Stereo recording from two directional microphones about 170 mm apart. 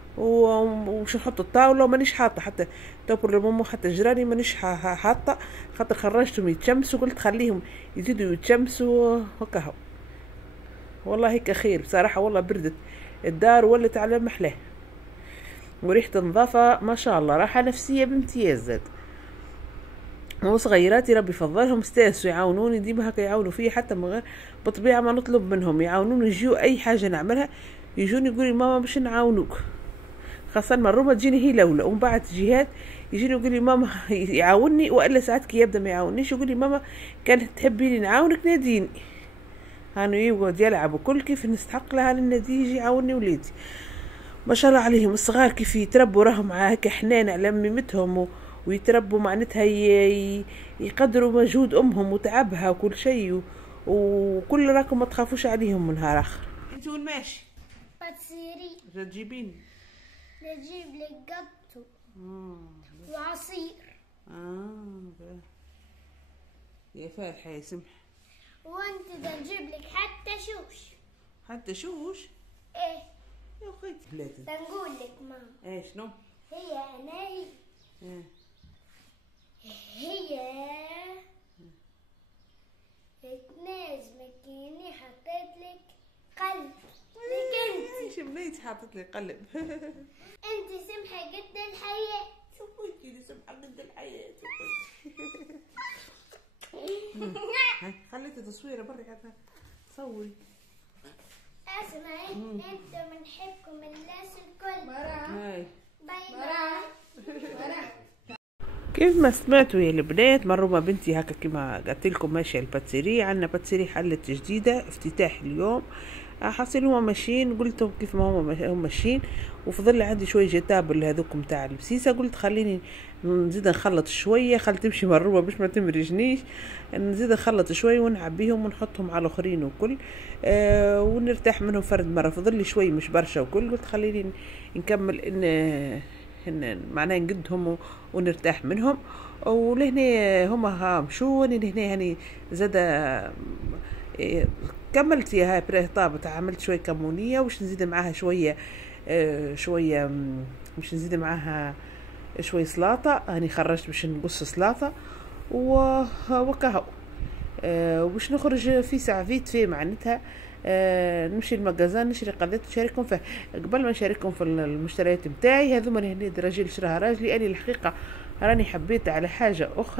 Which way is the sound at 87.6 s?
Centre (ahead or behind).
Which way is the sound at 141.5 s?
Centre (ahead or behind).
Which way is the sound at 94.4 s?
10° left (ahead or behind).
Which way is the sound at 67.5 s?
Centre (ahead or behind).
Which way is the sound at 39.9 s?
5° right (ahead or behind).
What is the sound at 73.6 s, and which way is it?
A woman's voice, 5° left (ahead or behind).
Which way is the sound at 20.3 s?
Centre (ahead or behind).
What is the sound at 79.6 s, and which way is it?
A child's voice, 20° left (ahead or behind).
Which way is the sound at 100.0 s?
Centre (ahead or behind).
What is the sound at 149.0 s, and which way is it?
Speech, 20° right (ahead or behind).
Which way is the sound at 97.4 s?
30° right (ahead or behind).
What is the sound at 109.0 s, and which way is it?
Speech, 5° right (ahead or behind).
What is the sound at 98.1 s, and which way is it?
A woman's voice, 15° right (ahead or behind).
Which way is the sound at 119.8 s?
15° right (ahead or behind).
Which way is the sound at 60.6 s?
20° left (ahead or behind).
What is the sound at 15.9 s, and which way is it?
Speech, 10° right (ahead or behind).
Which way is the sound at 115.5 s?
15° right (ahead or behind).